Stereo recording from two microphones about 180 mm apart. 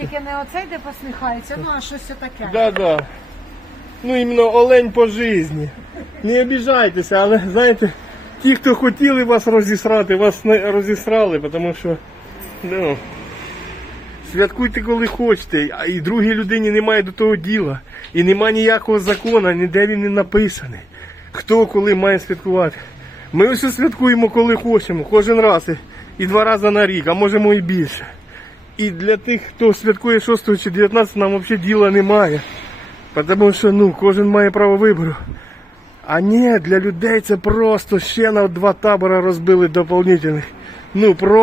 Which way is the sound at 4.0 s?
Centre (ahead or behind).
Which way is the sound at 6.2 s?
25° left (ahead or behind).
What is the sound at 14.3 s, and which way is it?
A man's voice, 15° left (ahead or behind).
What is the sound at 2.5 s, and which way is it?
A man's voice, centre (ahead or behind).